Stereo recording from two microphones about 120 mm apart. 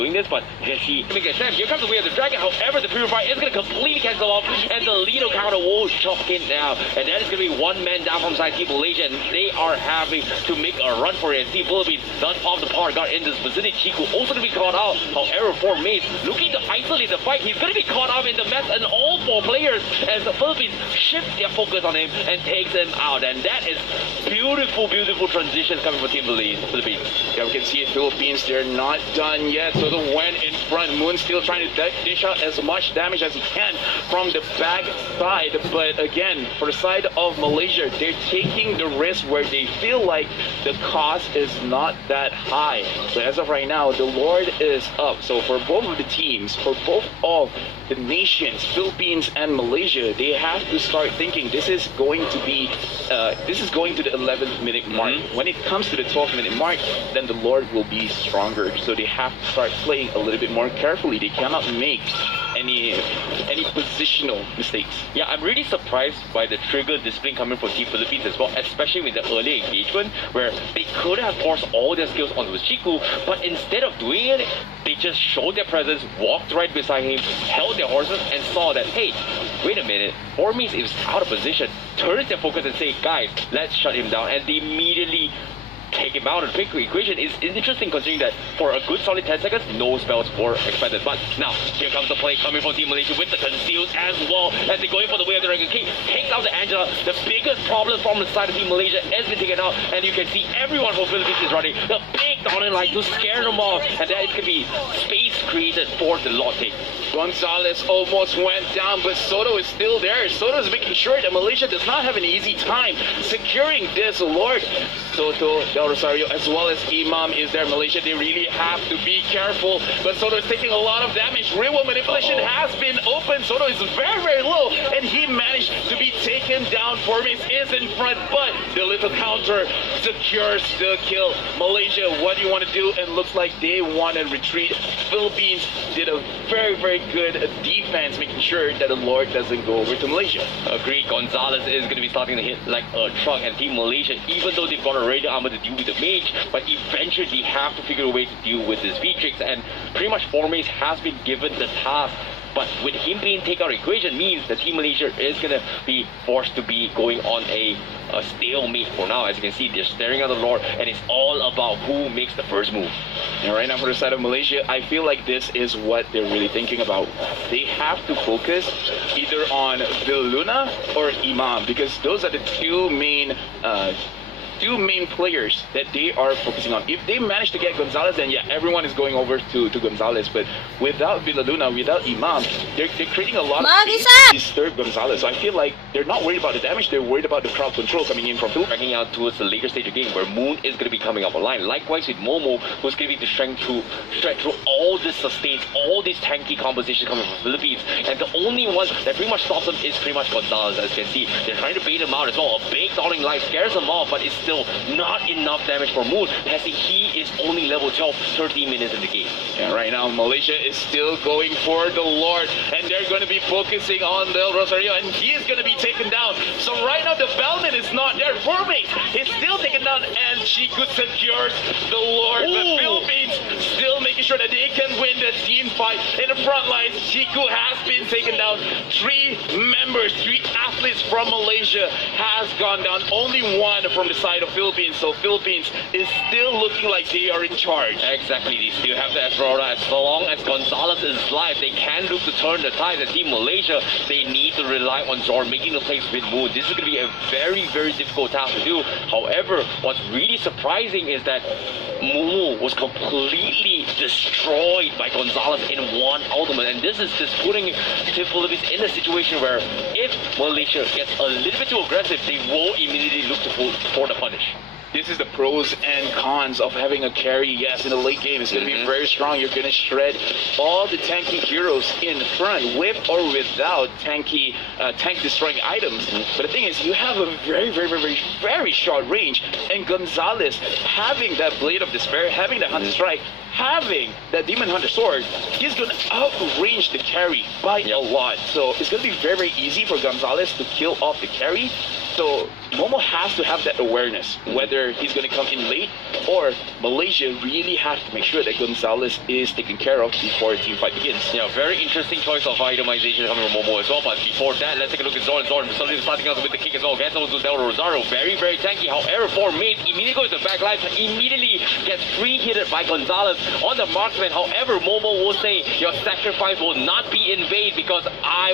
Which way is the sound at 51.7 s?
15° left (ahead or behind).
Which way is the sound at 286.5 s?
15° left (ahead or behind).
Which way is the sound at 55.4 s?
10° left (ahead or behind).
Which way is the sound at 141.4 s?
15° left (ahead or behind).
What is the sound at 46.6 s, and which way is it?
Speech, 10° left (ahead or behind).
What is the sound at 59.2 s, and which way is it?
Speech, 10° left (ahead or behind).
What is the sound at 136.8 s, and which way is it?
Speech, 15° left (ahead or behind).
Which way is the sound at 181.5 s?
10° left (ahead or behind).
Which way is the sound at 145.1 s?
15° left (ahead or behind).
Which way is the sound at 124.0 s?
15° left (ahead or behind).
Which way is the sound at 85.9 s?
15° left (ahead or behind).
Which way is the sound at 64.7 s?
15° left (ahead or behind).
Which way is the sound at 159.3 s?
15° left (ahead or behind).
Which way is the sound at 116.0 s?
10° left (ahead or behind).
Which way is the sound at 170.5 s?
10° left (ahead or behind).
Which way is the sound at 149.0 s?
15° left (ahead or behind).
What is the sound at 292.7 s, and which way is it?
Speech, 15° left (ahead or behind).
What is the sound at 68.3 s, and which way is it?
Speech, 15° left (ahead or behind).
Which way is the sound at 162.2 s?
15° left (ahead or behind).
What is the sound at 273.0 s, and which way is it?
Speech, 20° left (ahead or behind).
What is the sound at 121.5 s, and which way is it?
Speech, 15° left (ahead or behind).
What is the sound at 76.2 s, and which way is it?
Speech, 15° left (ahead or behind).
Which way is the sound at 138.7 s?
15° left (ahead or behind).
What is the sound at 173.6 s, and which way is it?
Speech, 10° left (ahead or behind).